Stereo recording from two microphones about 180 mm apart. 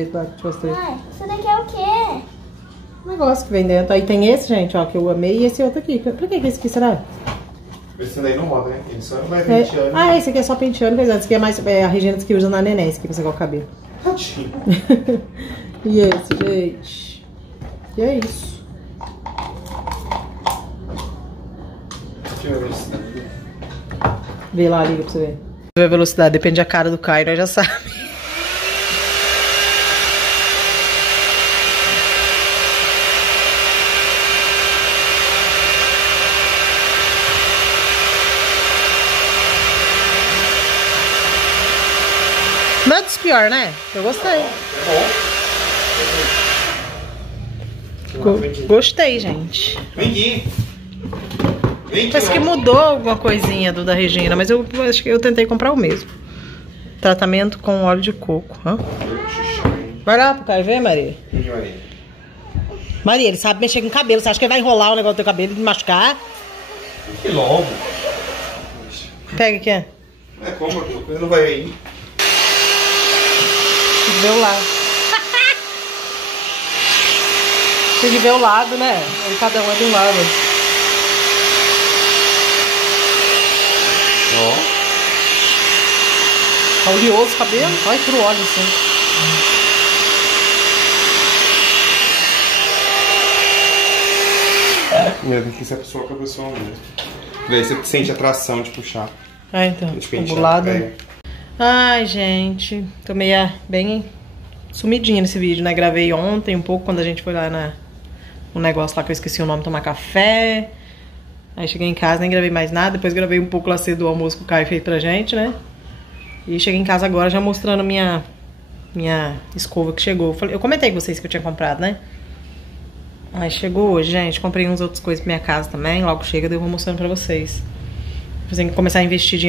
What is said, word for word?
Deixa eu mostrar. Ué, isso daqui é o quê? O negócio que vem dentro. Aí tem esse, gente, ó, que eu amei, e esse outro aqui. Pra que que esse aqui será? Esse daí não roda, né? Ele só vai penteando. É. Ah, esse aqui é só penteando, mas esse aqui é mais é, a Regina que usa na neném, esse aqui pra secar o cabelo. Tadinho. E esse, gente. E é isso. Deixa eu ver a velocidade. Vê lá, liga pra você ver. A velocidade depende da cara do Caio, nós já sabemos. Nada dos pior, né? Eu gostei. É bom. Go gostei, gente. Vem aqui. Vem aqui. Parece que mudou alguma coisinha do da Regina, mas eu acho que eu tentei comprar o mesmo. Tratamento com óleo de coco. Hã? Vai lá pro Caio ver, Maria. Maria. Maria, ele sabe mexer com o cabelo. Você acha que ele vai enrolar o negócio do teu cabelo e me machucar? Que logo. Pega aqui. É como? Ele não vai aí. Tem que ver o lado. Tem que ver o lado, né? Cada um é de um lado. Ó. Tá oleoso o cabelo. Olha pro óleo assim. Meu, tem que ser a pessoa com a pessoa mesmo. Daí você sente atração de puxar. Ah, então. Do lado. É. Ai, gente, tô meio bem sumidinha nesse vídeo, né? Gravei ontem um pouco, quando a gente foi lá na, no negócio lá que eu esqueci o nome, tomar café. Aí cheguei em casa, nem gravei mais nada. Depois gravei um pouco lá cedo o almoço que o Caio fez pra gente, né? E cheguei em casa agora já mostrando minha, minha escova que chegou. Eu, falei, eu comentei com vocês que eu tinha comprado, né? Aí chegou hoje, gente. Comprei uns outras coisas pra minha casa também. Logo chega, daí eu vou mostrando pra vocês. Tem que começar a investir dinheiro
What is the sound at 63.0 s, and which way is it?
Speech, 50° left (ahead or behind).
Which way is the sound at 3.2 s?
5° right (ahead or behind).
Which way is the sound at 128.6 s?
20° left (ahead or behind).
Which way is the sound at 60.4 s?
40° left (ahead or behind).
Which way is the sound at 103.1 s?
10° left (ahead or behind).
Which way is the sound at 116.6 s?
20° left (ahead or behind).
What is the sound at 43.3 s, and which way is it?
Speech, 25° left (ahead or behind).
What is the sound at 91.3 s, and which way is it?
Wood, 30° left (ahead or behind).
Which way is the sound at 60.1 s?
20° left (ahead or behind).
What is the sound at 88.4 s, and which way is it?
Hair dryer, 30° left (ahead or behind).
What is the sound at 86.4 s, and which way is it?
Hair dryer, 20° left (ahead or behind).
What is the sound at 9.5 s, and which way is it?
A woman's voice, 5° right (ahead or behind).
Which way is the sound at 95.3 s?
40° left (ahead or behind).